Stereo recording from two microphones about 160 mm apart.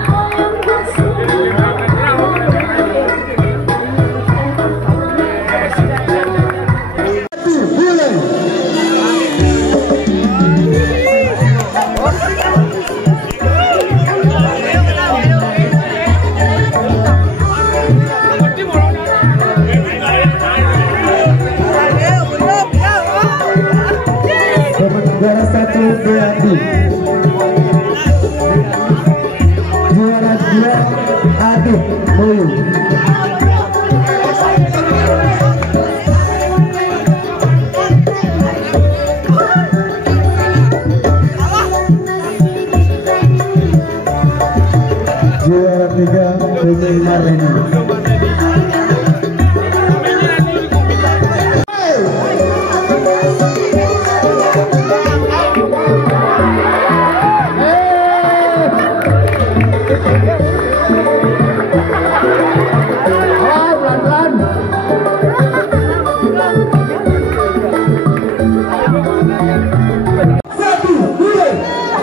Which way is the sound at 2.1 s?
30° left (ahead or behind).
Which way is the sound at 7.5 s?
60° left (ahead or behind).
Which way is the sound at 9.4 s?
65° left (ahead or behind).